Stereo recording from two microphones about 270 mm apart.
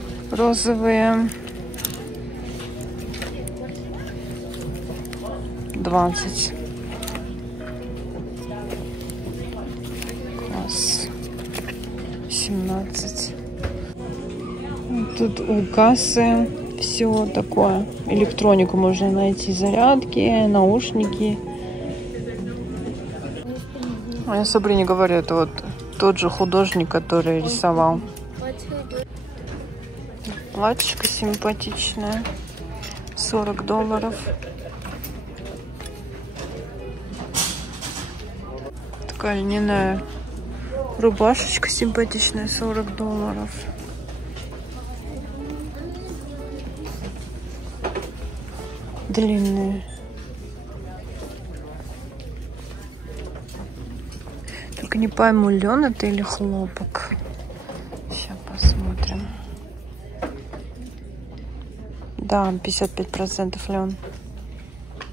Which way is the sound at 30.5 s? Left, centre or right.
Centre.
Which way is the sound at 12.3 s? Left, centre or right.
Centre.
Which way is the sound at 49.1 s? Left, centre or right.
Centre.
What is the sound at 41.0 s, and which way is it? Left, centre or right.
A woman's voice, centre.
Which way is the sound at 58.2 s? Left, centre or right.
Centre.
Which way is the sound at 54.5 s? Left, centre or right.
Centre.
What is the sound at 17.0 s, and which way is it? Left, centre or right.
A woman's voice, left.